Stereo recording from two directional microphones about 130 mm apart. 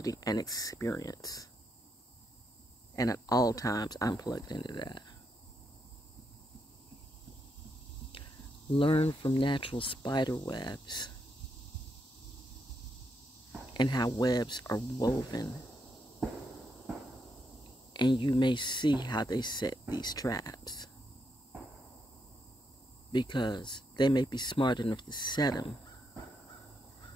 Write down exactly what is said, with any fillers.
an experience. And at all times, I'm plugged into that. Learn from natural spider webs and how webs are woven. And you may see how they set these traps. Because they may be smart enough to set them,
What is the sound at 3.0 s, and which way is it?
Speech, 25° left (ahead or behind).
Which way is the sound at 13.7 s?
35° left (ahead or behind).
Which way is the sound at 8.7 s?
45° left (ahead or behind).